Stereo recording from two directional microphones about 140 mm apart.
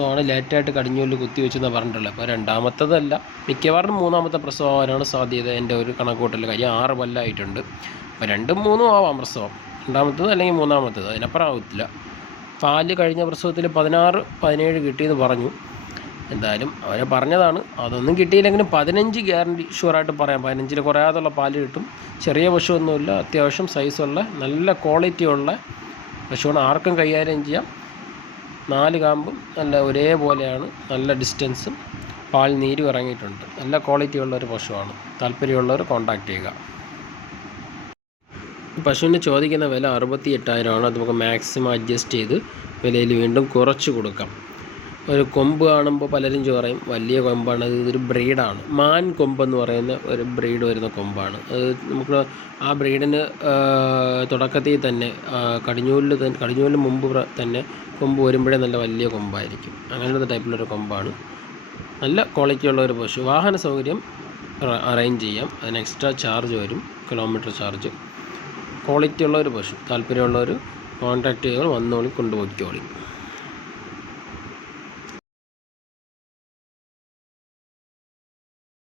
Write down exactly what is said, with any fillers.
ആണ് ലേറ്റായിട്ട് കടിഞ്ഞൂലിൽ കുത്തി വെച്ചെന്നാണ് പറഞ്ഞിട്ടുള്ളത്. അപ്പോൾ രണ്ടാമത്തതല്ല, മിക്കവാറും മൂന്നാമത്തെ പ്രസവമാകാനാണ് സാധ്യത. എൻ്റെ ഒരു കണക്കൂട്ടൽ കാര്യം ആറ് കൊല്ലമായിട്ടുണ്ട്. അപ്പോൾ രണ്ടും മൂന്നും ആവാം പ്രസവം, രണ്ടാമത്തത് അല്ലെങ്കിൽ മൂന്നാമത്തത്, അതിനപ്പുറം ആവത്തില്ല. പാല് കഴിഞ്ഞ പ്രസവത്തിൽ പതിനാറ് പതിനേഴ് കിട്ടിയെന്ന് പറഞ്ഞു. എന്തായാലും അവരെ പറഞ്ഞതാണ്. അതൊന്നും കിട്ടിയില്ലെങ്കിലും പതിനഞ്ച് ഗ്യാരണ്ടി ഷുവറായിട്ട് പറയാം. പതിനഞ്ചിൽ കുറയാതുള്ള പാല് കിട്ടും. ചെറിയ പശുവൊന്നുമില്ല, അത്യാവശ്യം സൈസുള്ള നല്ല ക്വാളിറ്റിയുള്ള പശുവാണ്. ആർക്കും കൈകാര്യം ചെയ്യാം. നാല് കാമ്പും നല്ല ഒരേപോലെയാണ്, നല്ല ഡിസ്റ്റൻസും, പാൽ നീരും ഇറങ്ങിയിട്ടുണ്ട്. നല്ല ക്വാളിറ്റിയുള്ളൊരു പശുവാണ്. താല്പര്യമുള്ളവർ കോൺടാക്ട് ചെയ്യുക. പശുവിന് ചോദിക്കുന്ന വില അറുപത്തി എട്ടായിരമാണ്. അത് നമുക്ക് മാക്സിമം അഡ്ജസ്റ്റ് ചെയ്ത് വിലയിൽ വീണ്ടും കുറച്ച് കൊടുക്കാം. ഒരു കൊമ്പ് കാണുമ്പോൾ പലരും പറയും വലിയ കൊമ്പാണ്, ഇതൊരു ബ്രീഡാണ്. മാൻ കൊമ്പെന്ന് പറയുന്ന ഒരു ബ്രീഡ് വരുന്ന കൊമ്പാണ്. അത് നമുക്ക് ആ ബ്രീഡിന് തുടക്കത്തിൽ തന്നെ കടിഞ്ഞൂലിൽ തന്നെ കടിഞ്ഞൂലിന് മുമ്പ് തന്നെ കൊമ്പ് വരുമ്പോഴേ നല്ല വലിയ കൊമ്പായിരിക്കും. അങ്ങനത്തെ ടൈപ്പിലൊരു കൊമ്പാണ്. നല്ല ക്വാളിറ്റിയുള്ള ഒരു പശു. വാഹന സൗകര്യം അറേഞ്ച് ചെയ്യാം. അതിന് എക്സ്ട്രാ ചാർജ് വരും, കിലോമീറ്റർ ചാർജ്. ക്വാളിറ്റി ഉള്ള ഒരു പശു. താല്പര്യമുള്ളവർ കോൺടാക്ട് ചെയ്യുക, വന്നോളി, കൊണ്ടുപോയിക്കോളി.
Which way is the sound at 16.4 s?
45° left (ahead or behind).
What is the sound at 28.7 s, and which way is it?
Speech, 45° left (ahead or behind).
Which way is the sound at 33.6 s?
25° left (ahead or behind).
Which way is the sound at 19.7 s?
50° left (ahead or behind).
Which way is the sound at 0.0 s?
50° left (ahead or behind).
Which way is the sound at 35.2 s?
40° left (ahead or behind).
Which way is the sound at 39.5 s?
50° left (ahead or behind).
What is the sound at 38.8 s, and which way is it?
Speech, 50° left (ahead or behind).